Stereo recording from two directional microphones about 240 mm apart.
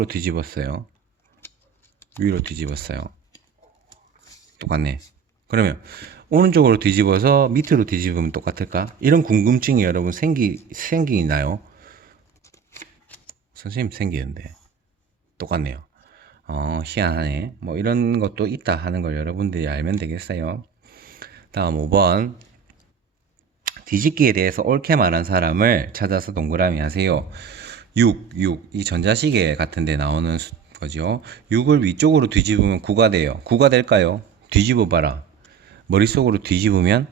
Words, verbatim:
뒤집었어요. 위로 뒤집었어요. 똑같네. 그러면 오른쪽으로 뒤집어서 밑으로 뒤집으면 똑같을까? 이런 궁금증이 여러분 생기, 생기나요? 선생님 생기는데 똑같네요. 어, 희한하네. 뭐 이런 것도 있다 하는 걸 여러분들이 알면 되겠어요. 다음 오 번. 뒤집기에 대해서 옳게 말한 사람을 찾아서 동그라미 하세요. 육, 육. 이 전자시계 같은 데 나오는 거죠. 육을 위쪽으로 뒤집으면 구가 돼요. 구가 될까요? 뒤집어 봐라. 머릿속으로 뒤집으면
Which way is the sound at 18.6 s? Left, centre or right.
Right.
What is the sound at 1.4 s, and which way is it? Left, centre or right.
Tick-tock, centre.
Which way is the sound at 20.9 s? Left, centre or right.
Right.